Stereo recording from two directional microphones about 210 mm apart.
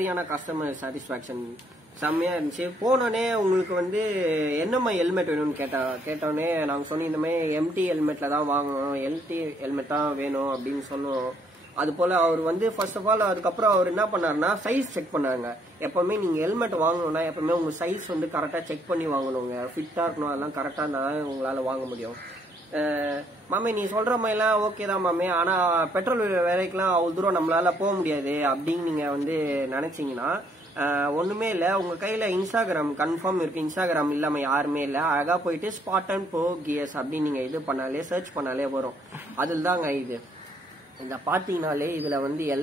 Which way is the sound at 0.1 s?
15° right (ahead or behind).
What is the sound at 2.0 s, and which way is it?
Speech, 10° right (ahead or behind).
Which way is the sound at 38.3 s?
10° right (ahead or behind).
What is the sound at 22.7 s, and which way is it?
A man's voice, 10° right (ahead or behind).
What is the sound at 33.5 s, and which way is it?
Speech, 35° right (ahead or behind).